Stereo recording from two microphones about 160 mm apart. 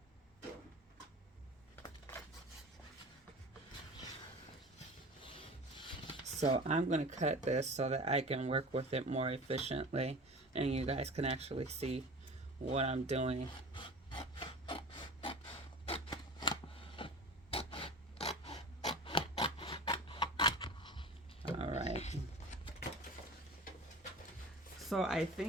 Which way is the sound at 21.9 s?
45° left (ahead or behind).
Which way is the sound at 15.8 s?
30° left (ahead or behind).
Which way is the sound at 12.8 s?
40° right (ahead or behind).